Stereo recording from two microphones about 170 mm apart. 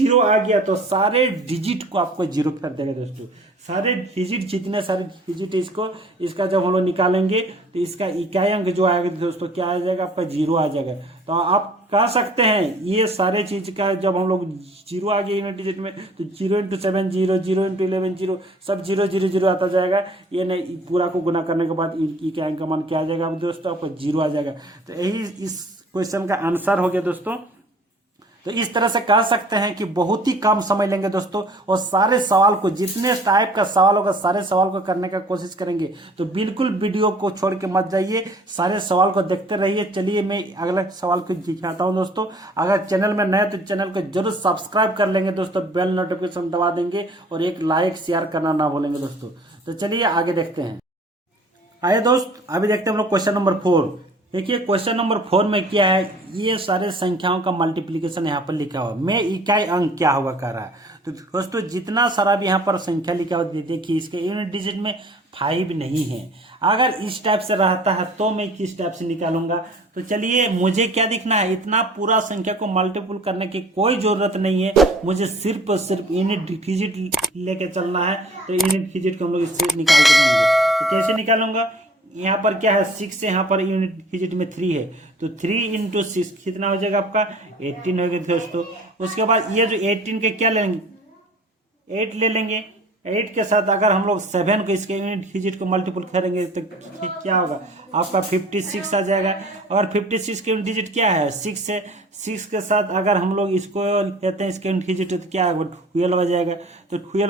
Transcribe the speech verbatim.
Zero आ गया तो सारे डिजिट को आपको जीरो कर देगा दोस्तों। सारे डिजिट जितने सारे डिजिट इसको इसका जब हम लोग निकालेंगे तो इसका इकाई अंक जो आएगा दोस्तों क्या आ जाएगा आपका जीरो आ जाएगा। तो आप कह सकते हैं ये सारे चीज का जब हम लोग जीरो आ गया यूनिट डिजिट में तो zero into seven zero zero into eleven zero सब जीरो जीरो जीरो आता जाएगा। ये नहीं पूरा को गुना करने के बाद इकाई अंक का मान क्या आ जाएगा दोस्तों आपको जीरो आ जाएगा। तो यही इस क्वेश्चन का आंसर हो गया दोस्तों। तो इस तरह से कह सकते हैं कि बहुत ही कम समय लेंगे दोस्तों और सारे सवाल को जितने टाइप का सवाल होगा सारे सवाल को करने का कोशिश करेंगे। तो बिल्कुल वीडियो को छोड़ के मत जाइए, सारे सवाल को देखते रहिए। चलिए मैं अगले सवाल को दिखाता हूं दोस्तों। अगर चैनल में नए तो चैनल को जरूर सब्सक्राइब कर लेंगे दोस्तों, बेल नोटिफिकेशन दबा देंगे और एक लाइक शेयर करना ना भूलेंगे दोस्तों। तो चलिए आगे देखते हैं। आइए दोस्त अभी देखते हैं हम लोग क्वेश्चन नंबर फोर। देखिए क्वेश्चन नंबर फोर में क्या है, ये सारे संख्याओं का मल्टीप्लिकेशन यहाँ पर लिखा हुआ में इकाई अंक क्या होगा कह रहा है। तो दोस्तों जितना सारा भी यहाँ पर संख्या लिखा हुआ देखिए इसके यूनिट डिजिट में फाइव नहीं है। अगर इस टाइप से रहता है तो मैं किस टाइप से निकालूंगा। तो चलिए मुझे क्या दिखना है, इतना पूरा संख्या को मल्टीपल करने की कोई जरूरत नहीं है, मुझे सिर्फ और सिर्फ यूनिट डिजिट लेके चलना है। तो यूनिट डिजिट को हम लोग इससे निकाल के देंगे। तो कैसे निकालूंगा, यहाँ पर क्या है सिक्स, यहाँ पर यूनिट डिजिट में थ्री है तो थ्री इंटू सिक्स कितना हो जाएगा आपका एटीन हो गया दोस्तों। उसके बाद ये जो एटीन के क्या लेंगे एट ले लेंगे। एट के साथ अगर हम लोग सेवन को इसके यूनिट डिजिट को मल्टीपल करेंगे तो क्या होगा आपका फिफ्टी सिक्स आ जाएगा। और फिफ्टी सिक्स के यूनिट डिजिट क्या है सिक्स है। सिक्स के साथ अगर हम लोग इसको लेते हैं इसके यूनिट डिजिट तो क्या होगा ट्वेल्व आ जाएगा। तो ट्वेल्व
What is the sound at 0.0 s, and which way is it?
Speech, 40° right (ahead or behind).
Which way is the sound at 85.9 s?
45° right (ahead or behind).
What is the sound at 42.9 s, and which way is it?
Speech, 20° right (ahead or behind).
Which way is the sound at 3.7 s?
35° right (ahead or behind).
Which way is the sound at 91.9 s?
40° right (ahead or behind).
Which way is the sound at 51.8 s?
20° right (ahead or behind).